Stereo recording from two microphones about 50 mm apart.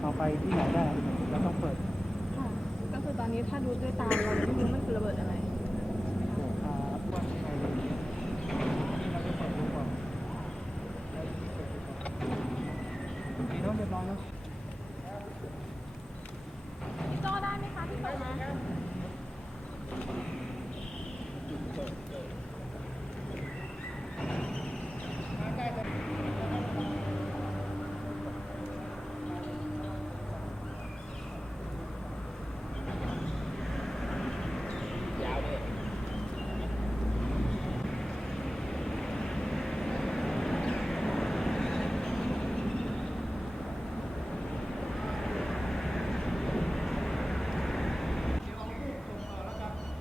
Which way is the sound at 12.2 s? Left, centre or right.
Centre.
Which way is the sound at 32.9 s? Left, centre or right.
Centre.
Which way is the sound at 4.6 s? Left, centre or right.
Centre.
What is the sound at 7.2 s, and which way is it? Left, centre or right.
Vehicle, centre.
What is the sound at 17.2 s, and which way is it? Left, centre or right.
Vehicle, left.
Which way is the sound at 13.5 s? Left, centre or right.
Centre.